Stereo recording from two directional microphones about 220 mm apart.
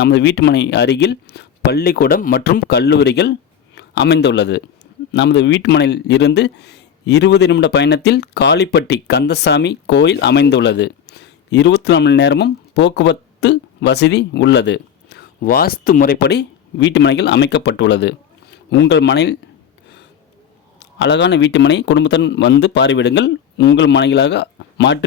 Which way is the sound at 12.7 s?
50° left (ahead or behind).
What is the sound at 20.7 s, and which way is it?
A man's voice, 55° left (ahead or behind).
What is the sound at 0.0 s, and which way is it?
A man's voice, 50° left (ahead or behind).